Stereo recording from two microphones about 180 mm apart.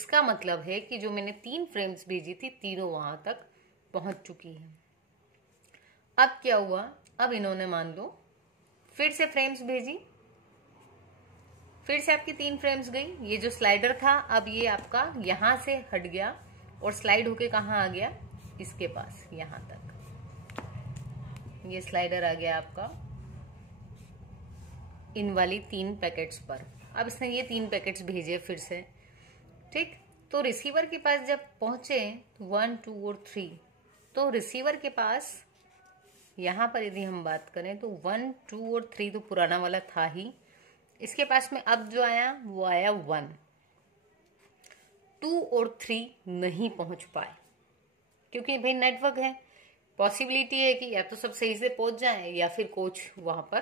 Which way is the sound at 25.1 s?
55° right (ahead or behind).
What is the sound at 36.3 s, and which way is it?
A woman's voice, 50° right (ahead or behind).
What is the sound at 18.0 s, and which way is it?
A woman's voice, 55° right (ahead or behind).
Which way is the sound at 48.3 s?
35° right (ahead or behind).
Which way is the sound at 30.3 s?
55° right (ahead or behind).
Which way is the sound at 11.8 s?
55° right (ahead or behind).